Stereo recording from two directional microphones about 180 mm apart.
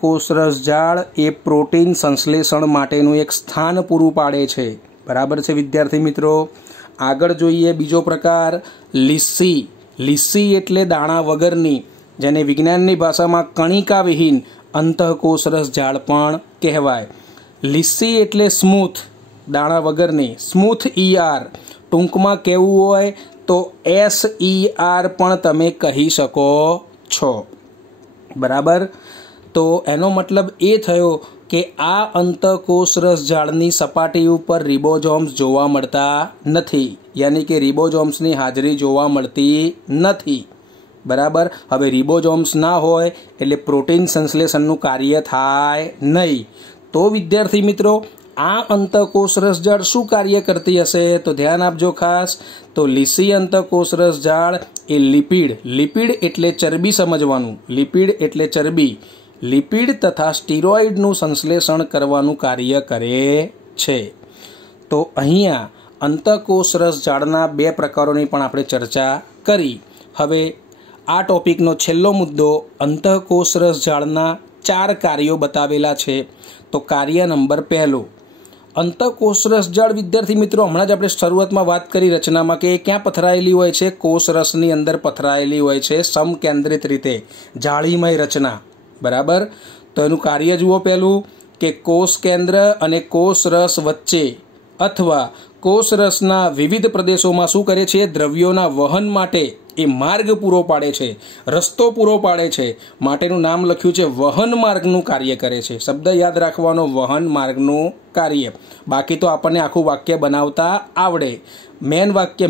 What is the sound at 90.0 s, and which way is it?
Speech, 25° left (ahead or behind).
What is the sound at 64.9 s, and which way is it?
Speech, 15° left (ahead or behind).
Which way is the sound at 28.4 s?
15° left (ahead or behind).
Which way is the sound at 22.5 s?
25° left (ahead or behind).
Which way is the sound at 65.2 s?
30° left (ahead or behind).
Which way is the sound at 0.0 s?
15° left (ahead or behind).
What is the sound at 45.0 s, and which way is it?
Speech, 25° left (ahead or behind).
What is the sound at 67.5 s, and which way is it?
Speech, 20° left (ahead or behind).